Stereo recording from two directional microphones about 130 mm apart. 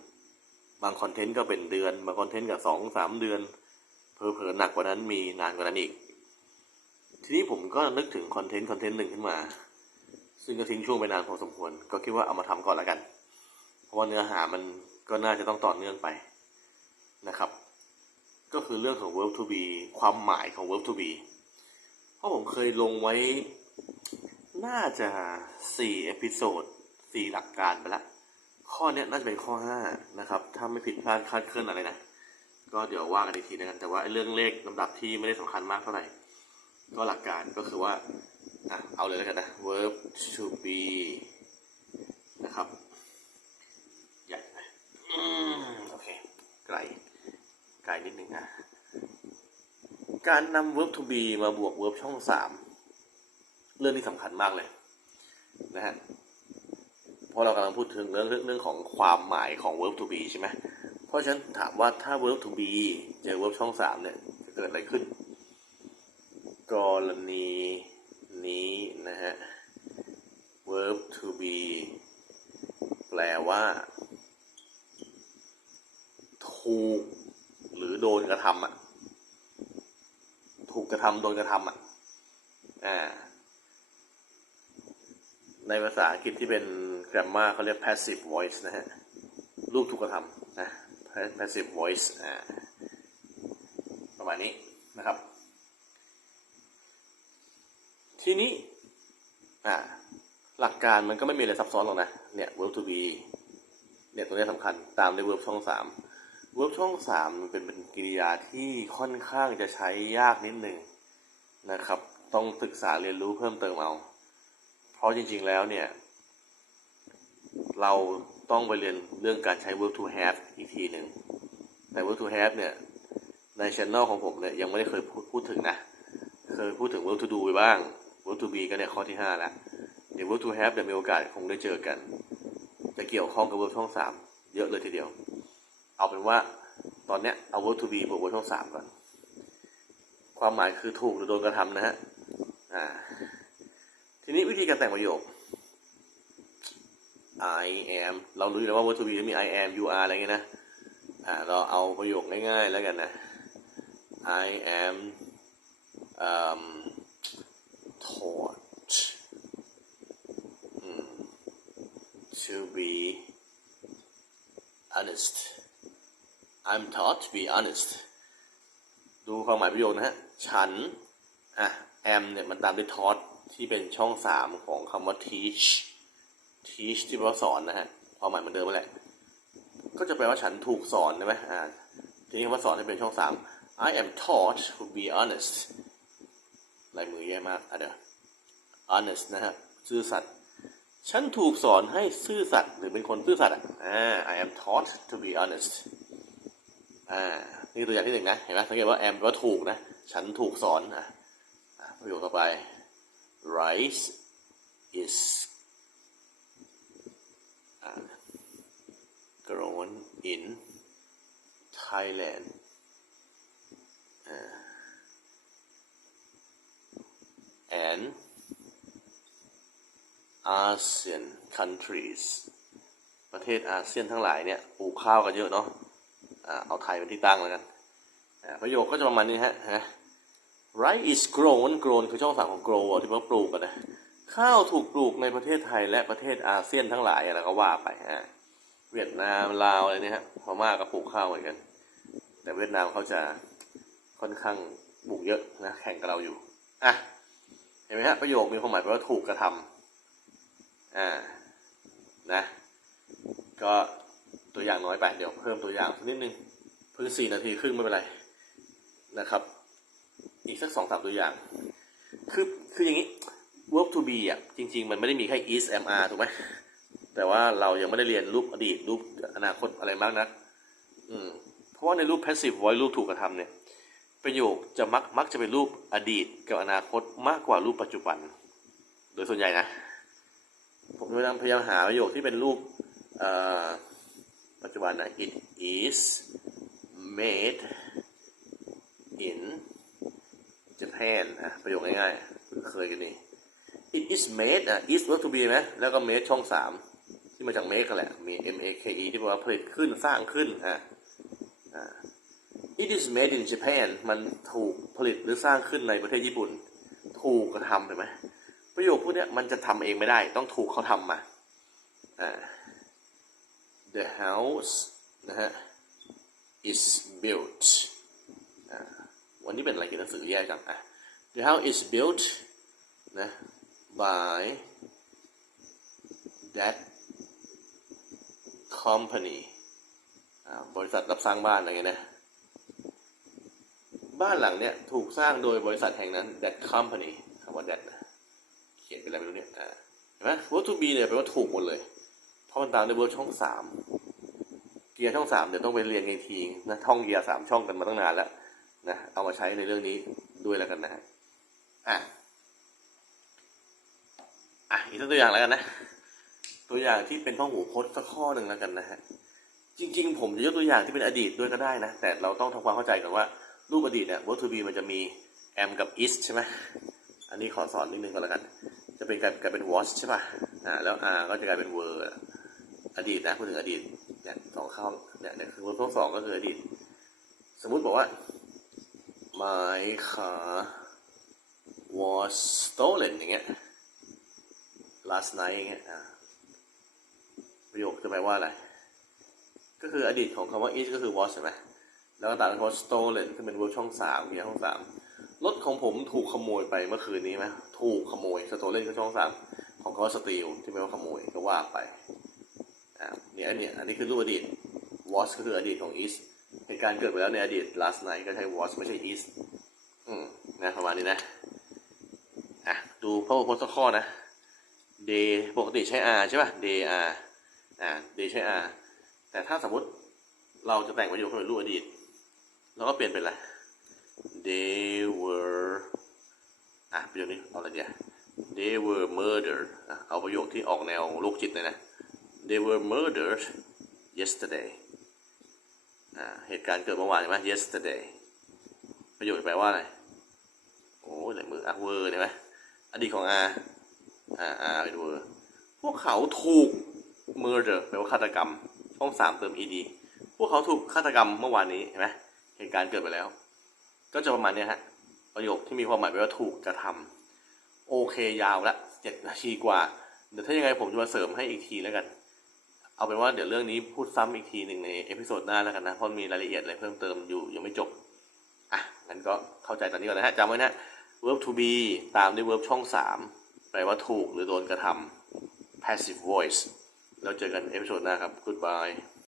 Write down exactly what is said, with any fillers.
บางคอนเทนต์ก็เป็นเดือนบางคอนเทนต์ก็สองสามเดือนเผลอๆหนักกว่านั้นมีนานกว่านั้นอีกทีนี้ผมก็นึกถึงคอนเทนต์คอนเทนต์หนึ่งขึ้นมาซึ่งก็ทิ้งช่วงไปนานพอสมควรก็คิดว่าเอามาทำก่อนแล้วกันเพราะว่าเนื้อหามันก็น่าจะต้องต่อเนื่องไปนะครับก็คือเรื่องของ verb to be ความหมายของ verb to be เพราะผมเคยลงไว้น่าจะสี่เอพิโซดสี่หลักการไปละข้อนี้น่าจะเป็นข้อห้านะครับถ้าไม่ผิดพลาดคลาดเคลื่อนอะไรนะก็เดี๋ยวว่ากันอีกทีนึงแต่ว่าเรื่องเลขลำดับที่ไม่ได้สำคัญมากเท่าไหร่ก็หลักการก็คือว่าอ่ะเอาเลยแล้วกันนะ verb to be นะครับใหญ่ไปโอเคไกลไกลนิดนึงนะการนำ verb to be มาบวก verb ช่องสามเรื่องนี้สำคัญมากเลยนะฮะเพราะเรากำลังพูดถึงเรื่องเรื่องของความหมายของ verb to be ใช่ไหมเพราะฉะนั้นถามว่าถ้า verb to be เจอ verb ช่องสามเนี่ยจะเกิดอะไรขึ้นกรณีนี้นะฮะ verb to be แปลว่าถูกหรือโดนกระทำอ่ะถูกกระทำโดนกระทำอ่ะอ่าในภาษาอังกฤษที่เป็น grammar เขาเรียก passive voice นะฮะรูปถูกกระทำนะ passive voice อ่าประมาณนี้นะครับทีนี้อ่าหลักการมันก็ไม่มีอะไรซับซ้อนหรอกนะเนี่ย verb to be เนี่ยตัวนี้สำคัญตามด้วย verb ช่องสาม verb ช่องสามมันเป็นเป็นกริยาที่ค่อนข้างจะใช้ยากนิดนึงนะครับต้องศึกษาเรียนรู้เพิ่มเติมเอาเพราะจริงๆแล้วเนี่ยเราต้องไปเรียนเรื่องการใช้ verb to have อีกทีหนึ่งแต่ verb to have เนี่ยใน channel ของผมเนี่ยยังไม่ได้เคยพูดพูดถึงนะเคยพูดถึง verb to do ไปบ้าง verb to be ก็เนี่ยข้อที่ห้าแล้วเดี๋ยว verb to have เดี๋ยวมีโอกาสคงได้เจอกันจะเกี่ยวข้องกับ verb ช่องสามเยอะเลยทีเดียวเอาเป็นว่าตอนเนี้ยเอา verb to be บวก verb ช่องสามก่อนความหมายคือถูกหรือโดนกระทำนะฮะอ่าทีนี้วิธีการแต่งประโยค I am เรารู้อยู่แล้วว่า verb to be จะมี I am you are อะไรเงี้ยนะอ่าเราเอาประโยคง่ายๆแล้วกันนะ I am um, taught mm, to be honest I'm taught to be honest ดูความหมายประโยคนะฮะฉันอ่ะ am เนี่ยมันตามด้วย taught ที่เป็นช่องสามของคำว่า teach teach ที่แปลว่าสอนนะฮะความหมายเหมือนเดิมนั่นแหละก็จะแปลว่าฉันถูกสอนใช่ไหมอ่าทีนี้คำว่าสอนที่เป็นช่องสาม I am taught to be honest ลายมือแย่มากอ่ะเดี๋ยว honest นะฮะซื่อสัตย์ฉันถูกสอนให้ซื่อสัตย์หรือเป็นคนซื่อสัตย์อ่ะอ่า I am taught to be honest อ่านี่ตัวอย่างที่หนึ่งนะเห็นไหมสังเกตว่า am แปลว่าถูกนะฉันถูกสอนอ่ะประโยคต่อไป rice is uh, grown in Thailand uh, and ASEAN countries ประเทศอาเซียนทั้งหลายเนี่ยปลูกข้าวกันเยอะเนาะอ่าเอาไทยเป็นที่ตั้งแล้วกันประโยคก็จะประมาณนี้ฮะฮะ rice is grown grown คือช่องสามของ grow ที่ว่าปลูกกันนะข้าวถูกปลูกในประเทศไทยและประเทศอาเซียนทั้งหลายอะไรก็ว่าไปฮะเวียดนามลาวอะไรเนี่ยฮะพม่าก็ปลูกข้าวเหมือนกันแต่เวียดนามเขาจะค่อนข้างปลูกเยอะนะแข่งกับเราอยู่อ่ะเห็นไหมฮะประโยคมีความหมายแปลว่าถูกกระท อ่านะก็ตัวอย่างน้อยไปเดี๋ยวเพิ่มตัวอย่างนิดนึงเพิ่งสี่นาทีครึ่งไม่เป็นไรนะครับอีกสักสองสามตัวอย่างคือคืออย่างนี้ verb to be อ่ะจริงๆมันไม่ได้มีแค่ is am are ถูกไหมแต่ว่าเรายังไม่ได้เรียนรูปอดีตรูปอนาคตอะไรมากนักอืมเพราะว่าในรูป passive voice รูปถูกกระทำเนี่ยประโยคจะมักมักจะเป็นรูปอดีตกับอนาคตมากกว่ารูปปัจจุบันโดยส่วนใหญ่นะผมพยายามพยายามหาประโยคที่เป็นรูปปัจจุบันนะ it is made in Japan อ่ะประโยคง่ายๆเคยกันนี่ it is made อ่ะ is verb to be ไหมแล้วก็ made ช่องสามที่มาจาก make กันแหละมี m a k e ที่แปลว่าผลิตขึ้นสร้างขึ้นอ่ะอ่า it is made in Japan มันถูกผลิตหรือสร้างขึ้นในประเทศญี่ปุ่นถูกกระทำใช่ไหมประโยคพวกนี้มันจะทำเองไม่ได้ต้องถูกเขาทำมาอ่า the house นะฮะ is built อ่าวันนี้เป็นอะไรกันหนังสือแยกกันอ่ะ the house is built นะ by that company อ่าบริษัทรับสร้างบ้านอะไรเงี้ยนะบ้านหลังเนี้ยถูกสร้างโดยบริษัทแห่งนั้น that company คำว่า that นะเขียนเป็นอะไรไม่รู้เนี่ยอ่าเห็นไหม verb to be เนี่ยแปลว่าถูกหมดเลยเพราะมันตามด้วย verb ช่องสามเกียร์ช่องสามเดี๋ยวต้องไปเรียนกันทีนะท่องเกียร์สามช่องกันมาตั้งนานแล้วนะเอามาใช้ในเรื่องนี้ด้วยแล้วกันนะฮะอ่ะอ่ะอีกตัวอย่างแล้วกันนะตัวอย่างที่เป็นพหูพจน์สักข้อหนึ่งแล้วกันนะฮะจริงๆผมจะยกตัวอย่างที่เป็นอดีตด้วยก็ได้นะแต่เราต้องทำความเข้าใจก่อนว่ารูปอดีตเนี่ย verb to be มันจะมี am กับ is ใช่ไหมอันนี้ขอสอนนิดนึงก่อนแล้วกันจะเป็นกลายกลายเป็น was ใช่ป่ะอ่าแล้ว are ก็จะกลายเป็น were อดีตนะพูดถึงอดีตเนี่ยสองข้อเนี่ยเนี่ยคือ verb ช่องสองก็คืออดีตสมมุติบอกว่าMy car was stolen อย่างเงี้ย last night อย่างเงี้ยประโยคจะแปลว่าอะไรก็คืออดีตของคำว่า is ก็คือ was ใช่ไหมแล้วก็ตัดคำว่า stolen ซึ่งเป็น verb ช่องสามเกียร์ช่องสามรถของผมถูกขโมยไปเมื่อคืนนี้ไหมถูกขโมย stolen ก็ช่องสามของคำว่า steal ที่แปลว่าขโมยก็ว่าไปอ่าเนี่ยอันนี้อันนี้คือรูปอดีต was ก็คืออดีตของ isเหตุการณ์เกิดไปแล้วในอดีต last night ก็ใช้ was ไม่ใช่ is อืมนะประมาณนี้นะอ่ะดูพหูพจน์สักข้อนะ they ปกติใช้ are ใช่ป่ะ they are อ่า they ใช้ are แต่ถ้าสมมติเราจะแต่งประโยคเป็นรูปอดีตเราก็เปลี่ยนเป็นอะไร they were อ่ะประโยคนี้เอาอะไรดี they were murdered อ่ะเอาประโยคที่ออกแนวโรคจิตเลยนะ they were murdered yesterdayเหตุการณ์เกิดเมื่อวานใช่ไหม yesterday ประโยคแปลว่าอะไรโอ้ยไหนมืออ่ะ were ใช่ไหมอดีตของ are อ่า are เป็น were พวกเขาถูก murder แปลว่าฆาตกรรมช่องสามเติม ed พวกเขาถูกฆาตกรรมเมื่อวานนี้เห็นไหมเหตุการณ์เกิดไปแล้วก็จะประมาณนี้ฮะประโยคที่มีความหมายแปลว่าถูกกระทำโอเคยาวละเจ็ดนาทีกว่าเดี๋ยวถ้ายังไงผมจะมาเสริมให้อีกทีแล้วกันเอาเป็นว่าเดี๋ยวเรื่องนี้พูดซ้ำอีกทีหนึ่งในเอพิโซดหน้าแล้วกันนะเพราะมีรายละเอียดอะไรเพิ่มเติมอยู่ยังไม่จบอ่ะงั้นก็เข้าใจตอนนี้ก่อนนะฮะจำไว้นะ verb to be ตามด้วย verb ช่องสามแปลว่าถูกหรือโดนกระทำ passive voice แล้วเจอกันเอพิโซดหน้าครับ goodbye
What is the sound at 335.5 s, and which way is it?
A man's voice, 40° right (ahead or behind).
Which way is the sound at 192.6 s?
25° right (ahead or behind).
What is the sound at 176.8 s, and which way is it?
Speech, 35° right (ahead or behind).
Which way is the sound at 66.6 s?
25° right (ahead or behind).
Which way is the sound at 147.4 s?
25° right (ahead or behind).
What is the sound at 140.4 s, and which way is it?
A man's voice, 25° right (ahead or behind).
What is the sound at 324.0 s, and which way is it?
Speech, 25° right (ahead or behind).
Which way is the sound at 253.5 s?
20° right (ahead or behind).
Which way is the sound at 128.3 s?
20° right (ahead or behind).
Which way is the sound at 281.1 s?
20° right (ahead or behind).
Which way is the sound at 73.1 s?
20° right (ahead or behind).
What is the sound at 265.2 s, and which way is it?
A man's voice, 15° right (ahead or behind).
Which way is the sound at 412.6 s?
Centre (ahead or behind).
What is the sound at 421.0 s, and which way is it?
A man's voice, 10° left (ahead or behind).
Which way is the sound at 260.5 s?
30° right (ahead or behind).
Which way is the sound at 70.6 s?
20° right (ahead or behind).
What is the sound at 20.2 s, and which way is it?
Speech, 5° right (ahead or behind).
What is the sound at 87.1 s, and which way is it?
Speech, 20° right (ahead or behind).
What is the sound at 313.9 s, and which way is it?
Speech, 25° right (ahead or behind).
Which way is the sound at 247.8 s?
25° right (ahead or behind).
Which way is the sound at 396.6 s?
20° right (ahead or behind).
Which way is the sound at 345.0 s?
25° right (ahead or behind).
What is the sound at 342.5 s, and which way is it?
A man's voice, 40° right (ahead or behind).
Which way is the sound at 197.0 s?
20° right (ahead or behind).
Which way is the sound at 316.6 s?
30° right (ahead or behind).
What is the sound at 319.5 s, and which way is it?
Speech, 35° right (ahead or behind).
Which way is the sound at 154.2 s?
30° right (ahead or behind).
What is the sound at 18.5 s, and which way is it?
A man's voice, 25° right (ahead or behind).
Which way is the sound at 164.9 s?
35° right (ahead or behind).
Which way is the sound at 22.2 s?
25° right (ahead or behind).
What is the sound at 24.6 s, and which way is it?
Speech, 15° right (ahead or behind).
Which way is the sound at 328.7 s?
40° right (ahead or behind).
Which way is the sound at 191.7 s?
40° right (ahead or behind).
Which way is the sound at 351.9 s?
15° right (ahead or behind).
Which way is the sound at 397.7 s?
30° right (ahead or behind).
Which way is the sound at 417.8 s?
10° right (ahead or behind).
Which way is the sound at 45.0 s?
35° right (ahead or behind).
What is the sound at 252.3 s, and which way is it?
A man's voice, 20° right (ahead or behind).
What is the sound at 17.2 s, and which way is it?
A man's voice, 20° right (ahead or behind).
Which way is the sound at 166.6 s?
40° right (ahead or behind).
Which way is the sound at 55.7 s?
20° right (ahead or behind).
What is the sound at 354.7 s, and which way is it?
Speech, centre (ahead or behind).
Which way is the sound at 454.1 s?
15° right (ahead or behind).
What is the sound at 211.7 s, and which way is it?
Speech, 30° right (ahead or behind).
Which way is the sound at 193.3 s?
40° right (ahead or behind).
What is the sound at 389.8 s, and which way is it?
Speech, 20° right (ahead or behind).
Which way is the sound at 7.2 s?
20° right (ahead or behind).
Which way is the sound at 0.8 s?
25° right (ahead or behind).